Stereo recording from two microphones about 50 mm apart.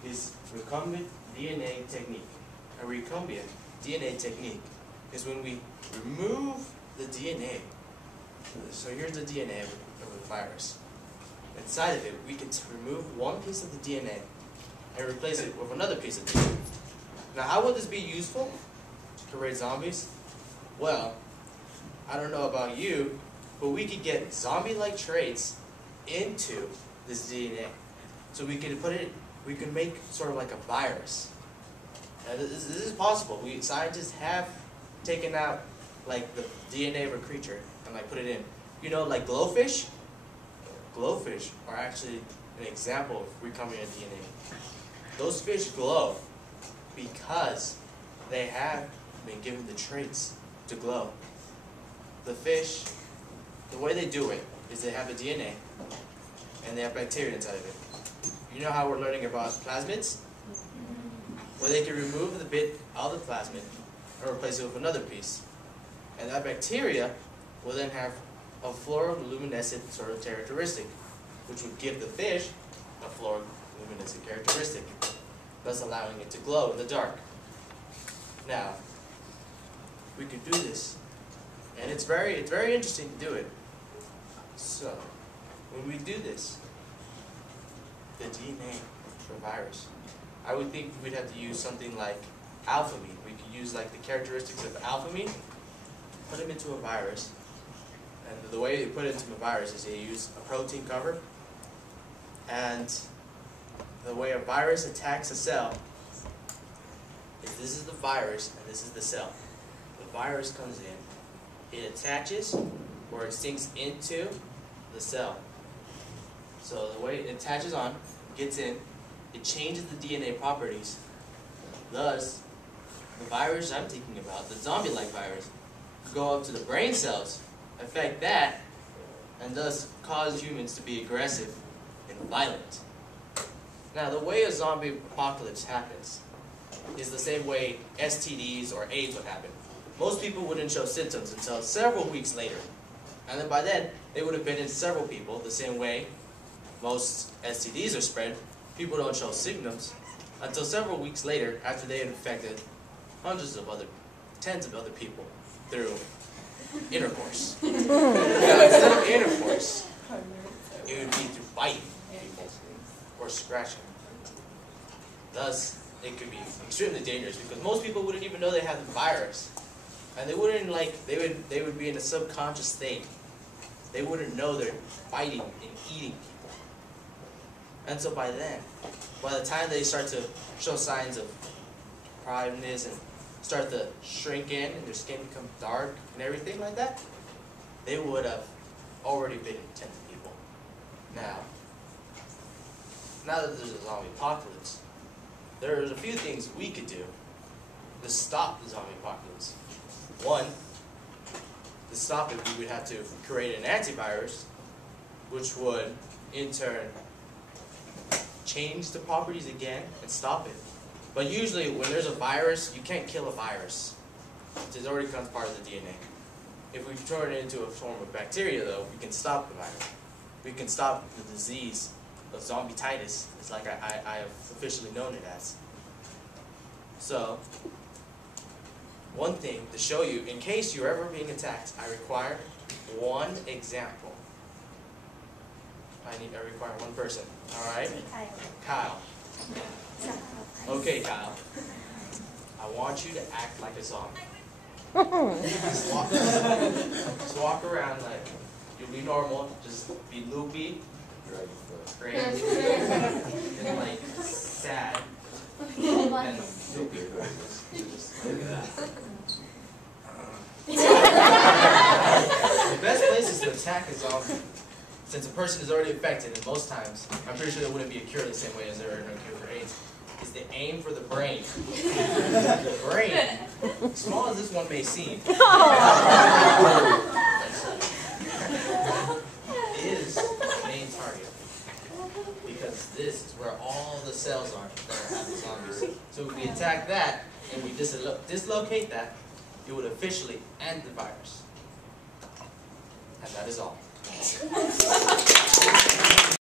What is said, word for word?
is recombinant D N A technique. A recombinant D N A technique is when we remove the D N A. So here's the D N A of a virus. Inside of it, we can remove one piece of the D N A and replace it with another piece of D N A. Now, how would this be useful to raise zombies? Well, I don't know about you, but we could get zombie-like traits into this D N A. So we could put it, we could make sort of like a virus. Now, this, this is possible. We scientists have taken out like the D N A of a creature and like put it in. You know, like glowfish. Glowfish are actually an example of recombinant D N A. Those fish glow because they have been given the traits to glow. The fish, the way they do it is they have a D N A and they have bacteria inside of it. You know how we're learning about plasmids? Where they can remove the bit out of the plasmid and replace it with another piece. And that bacteria will then have a fluoroluminescent sort of characteristic, which would give the fish a fluoroluminescent characteristic, thus allowing it to glow in the dark. Now, we could do this, and it's very, it's very interesting to do it. So, when we do this, the D N A for a virus, I would think we'd have to use something like alphamine. We could use like the characteristics of alphamine, put them into a virus, and the way they put it into a virus is they use a protein cover, and the way a virus attacks a cell is this is the virus and this is the cell. The virus comes in, it attaches or it sinks into the cell. So the way it attaches on, gets in, it changes the D N A properties. Thus, the virus I'm thinking about, the zombie-like virus, could go up to the brain cells, affect that, and thus cause humans to be aggressive and violent. Now, the way a zombie apocalypse happens is the same way S T Ds or AIDS would happen. Most people wouldn't show symptoms until several weeks later. And then by then, they would have been in several people, the same way most S T Ds are spread. People don't show symptoms until several weeks later after they had infected hundreds of other, tens of other people through intercourse. Now, instead of intercourse, it would be through biting people or scratching. Thus, it could be extremely dangerous because most people wouldn't even know they have the virus, and they wouldn't like they would they would be in a subconscious state. They wouldn't know they're biting and eating people, and so by then, by the time they start to show signs of deprivedness and start to shrink in and their skin become dark and everything like that, they would have already been tens of people. Now, now that there's a zombie apocalypse, there's a few things we could do to stop the zombie apocalypse. One, to stop it, we would have to create an antivirus, which would, in turn, change the properties again and stop it. But usually, when there's a virus, you can't kill a virus. It already becomes part of the D N A. If we turn it into a form of bacteria, though, we can stop the virus. We can stop the disease of zombie-titis. It's like I, I, I have officially known it as. So, one thing to show you, in case you're ever being attacked, I require one example. I need. I require one person. All right? Kyle. Okay, Kyle. I want you to act like a zombie. Just walk, just walk around like you'll be normal. Just be loopy, crazy, and like sad, and loopy. Just look at that. The best place is to attack a zombie. Since a person is already infected, and most times, I'm pretty sure there wouldn't be a cure the same way as there are no cure for AIDS, is to aim for the brain. The brain, as small as this one may seem, is the main target. Because this is where all the cells are that have the zombies. So if we attack that, and we dislo dislocate that, it would officially end the virus. And that is all.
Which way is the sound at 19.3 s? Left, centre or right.
Centre.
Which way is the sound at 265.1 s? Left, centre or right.
Centre.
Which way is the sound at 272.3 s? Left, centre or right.
Left.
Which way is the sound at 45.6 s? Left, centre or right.
Centre.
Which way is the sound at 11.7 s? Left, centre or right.
Centre.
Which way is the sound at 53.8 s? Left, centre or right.
Centre.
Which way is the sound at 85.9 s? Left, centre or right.
Centre.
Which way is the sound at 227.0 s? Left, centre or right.
Centre.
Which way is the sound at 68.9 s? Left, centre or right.
Centre.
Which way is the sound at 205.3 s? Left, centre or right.
Centre.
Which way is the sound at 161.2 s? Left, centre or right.
Centre.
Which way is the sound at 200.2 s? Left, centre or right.
Centre.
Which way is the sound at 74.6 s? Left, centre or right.
Centre.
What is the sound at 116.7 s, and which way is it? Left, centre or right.
A man's voice, centre.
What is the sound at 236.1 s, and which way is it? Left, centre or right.
A man's voice, centre.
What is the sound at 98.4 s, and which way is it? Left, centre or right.
Speech, centre.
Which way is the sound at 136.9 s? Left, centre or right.
Centre.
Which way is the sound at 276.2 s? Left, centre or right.
Centre.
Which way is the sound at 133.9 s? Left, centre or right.
Centre.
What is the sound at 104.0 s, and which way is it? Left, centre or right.
Speech, centre.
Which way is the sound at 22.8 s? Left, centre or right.
Centre.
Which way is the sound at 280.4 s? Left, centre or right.
Centre.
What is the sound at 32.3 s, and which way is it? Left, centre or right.
A man's voice, centre.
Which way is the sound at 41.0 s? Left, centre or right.
Centre.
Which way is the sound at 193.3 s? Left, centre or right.
Centre.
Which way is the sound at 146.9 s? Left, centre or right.
Centre.